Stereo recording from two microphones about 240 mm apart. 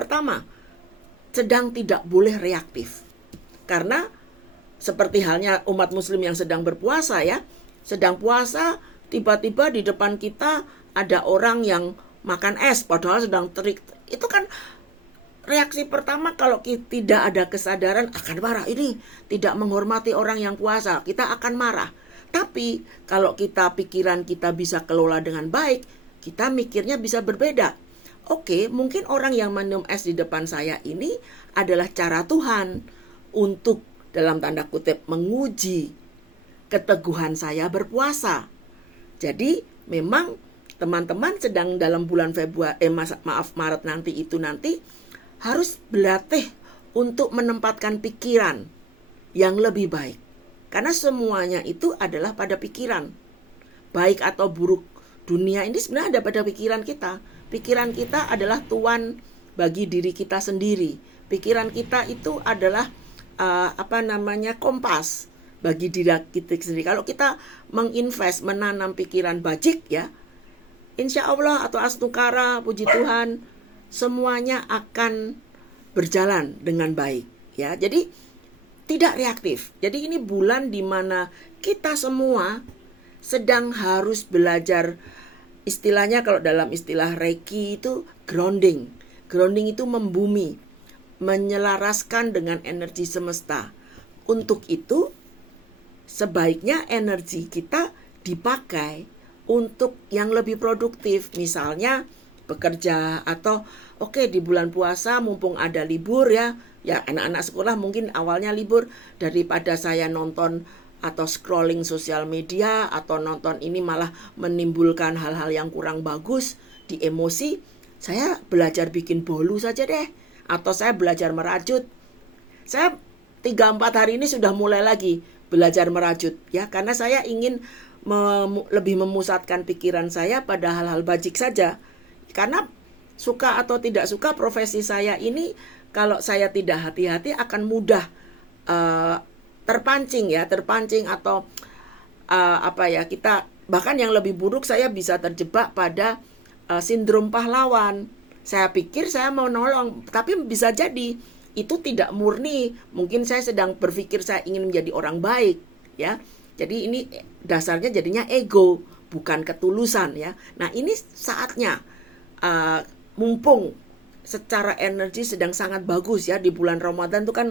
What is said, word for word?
Pertama, sedang tidak boleh reaktif. Karena seperti halnya umat muslim yang sedang berpuasa ya, sedang puasa tiba-tiba di depan kita ada orang yang makan es padahal sedang terik. Itu kan reaksi pertama kalau kita tidak ada kesadaran akan marah. Ini tidak menghormati orang yang puasa, kita akan marah. Tapi kalau kita pikiran kita bisa kelola dengan baik, kita mikirnya bisa berbeda. Oke, mungkin orang yang minum es di depan saya ini adalah cara Tuhan untuk dalam tanda kutip menguji keteguhan saya berpuasa. Jadi memang teman-teman sedang dalam bulan Februari, eh maaf Maret nanti itu nanti harus berlatih untuk menempatkan pikiran yang lebih baik. Karena semuanya itu adalah pada pikiran. Baik atau buruk dunia ini sebenarnya ada pada pikiran kita. Pikiran kita adalah tuan bagi diri kita sendiri. Pikiran kita itu adalah Uh, apa namanya kompas bagi diri kita sendiri. Kalau kita menginvest, menanam pikiran bajik ya, insya Allah atau astukara, puji Tuhan, semuanya akan berjalan dengan baik ya. Jadi tidak reaktif. Jadi ini bulan di mana kita semua sedang harus belajar, istilahnya kalau dalam istilah Reiki itu grounding. Grounding itu membumi, menyelaraskan dengan energi semesta. Untuk itu, sebaiknya energi kita dipakai untuk yang lebih produktif. Misalnya bekerja atau oke okay, di bulan puasa mumpung ada libur ya. Ya anak-anak sekolah mungkin awalnya libur, daripada saya nonton atau scrolling sosial media atau nonton ini malah menimbulkan hal-hal yang kurang bagus di emosi, saya belajar bikin bolu saja deh. Atau saya belajar merajut. Saya tiga empat hari ini sudah mulai lagi belajar merajut ya, karena saya ingin mem- lebih memusatkan pikiran saya pada hal-hal bajik saja. Karena suka atau tidak suka profesi saya ini, kalau saya tidak hati-hati akan mudah uh, terpancing ya, terpancing atau uh, apa ya, kita bahkan yang lebih buruk saya bisa terjebak pada uh, sindrom pahlawan. Saya pikir saya mau nolong, tapi bisa jadi itu tidak murni. Mungkin saya sedang berpikir saya ingin menjadi orang baik, ya. Jadi ini dasarnya jadinya ego, bukan ketulusan, ya. Nah ini saatnya, uh, mumpung secara energi sedang sangat bagus ya di bulan Ramadan itu kan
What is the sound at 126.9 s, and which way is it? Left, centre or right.
Speech, centre.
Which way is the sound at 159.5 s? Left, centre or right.
Centre.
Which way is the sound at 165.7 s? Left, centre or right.
Centre.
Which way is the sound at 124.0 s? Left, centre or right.
Centre.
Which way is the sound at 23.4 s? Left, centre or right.
Centre.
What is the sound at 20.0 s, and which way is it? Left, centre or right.
Speech, left.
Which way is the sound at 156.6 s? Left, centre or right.
Centre.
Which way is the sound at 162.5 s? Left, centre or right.
Left.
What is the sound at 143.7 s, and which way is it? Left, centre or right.
A woman's voice, centre.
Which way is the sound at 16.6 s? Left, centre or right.
Centre.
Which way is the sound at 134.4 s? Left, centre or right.
Centre.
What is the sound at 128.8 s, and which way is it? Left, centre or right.
Speech, centre.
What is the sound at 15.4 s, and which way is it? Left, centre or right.
Speech, left.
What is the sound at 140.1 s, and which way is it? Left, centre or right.
Speech, centre.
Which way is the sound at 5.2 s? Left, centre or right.
Left.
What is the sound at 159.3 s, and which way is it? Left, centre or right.
A woman's voice, centre.